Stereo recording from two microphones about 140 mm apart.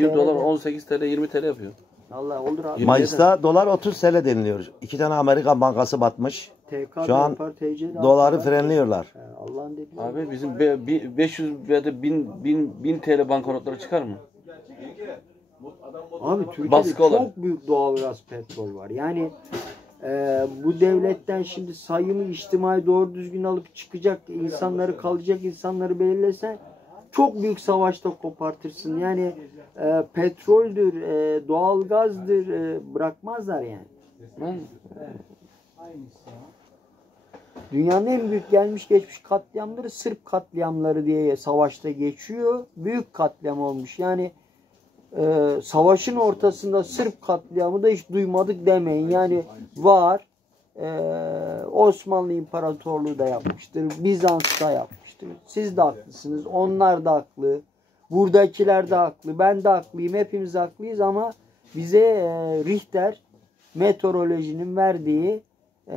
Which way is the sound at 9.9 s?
5° left (ahead or behind).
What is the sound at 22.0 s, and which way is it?
Speech, 15° right (ahead or behind).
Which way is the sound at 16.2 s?
15° right (ahead or behind).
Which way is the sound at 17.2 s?
10° right (ahead or behind).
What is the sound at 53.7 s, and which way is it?
Speech, 30° right (ahead or behind).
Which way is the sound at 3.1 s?
15° left (ahead or behind).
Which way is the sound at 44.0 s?
25° right (ahead or behind).